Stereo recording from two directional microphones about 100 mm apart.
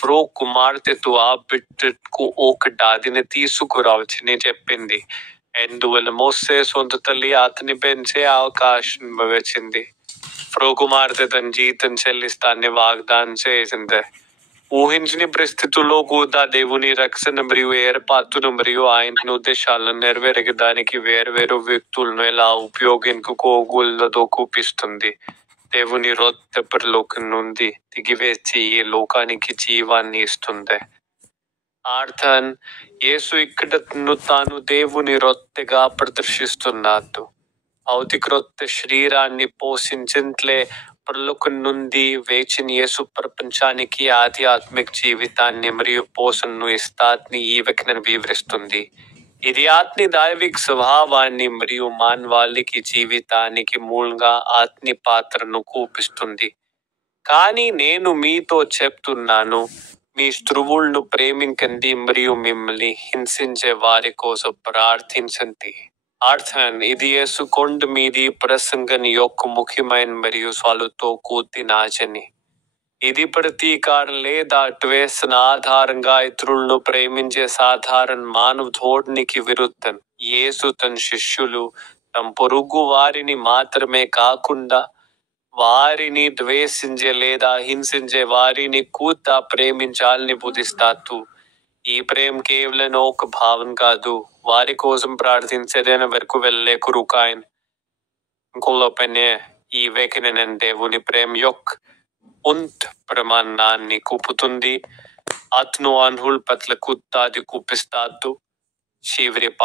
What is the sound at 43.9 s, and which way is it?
Speech, 10° left (ahead or behind).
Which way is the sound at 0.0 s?
10° left (ahead or behind).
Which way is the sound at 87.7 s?
5° left (ahead or behind).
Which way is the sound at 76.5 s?
25° left (ahead or behind).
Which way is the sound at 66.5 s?
15° left (ahead or behind).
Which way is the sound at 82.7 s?
25° left (ahead or behind).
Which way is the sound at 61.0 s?
10° left (ahead or behind).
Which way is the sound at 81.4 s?
15° left (ahead or behind).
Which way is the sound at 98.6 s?
10° left (ahead or behind).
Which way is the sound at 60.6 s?
25° left (ahead or behind).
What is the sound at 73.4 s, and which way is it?
Speech, 20° left (ahead or behind).